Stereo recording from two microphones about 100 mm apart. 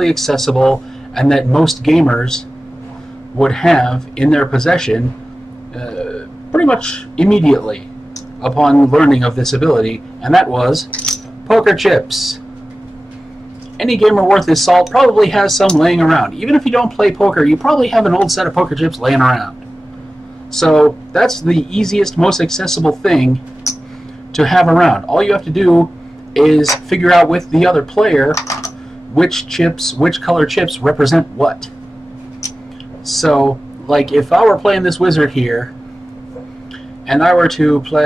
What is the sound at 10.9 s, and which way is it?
Speech, 10° left (ahead or behind).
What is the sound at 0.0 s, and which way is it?
Speech, 5° left (ahead or behind).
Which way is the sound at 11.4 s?
Centre (ahead or behind).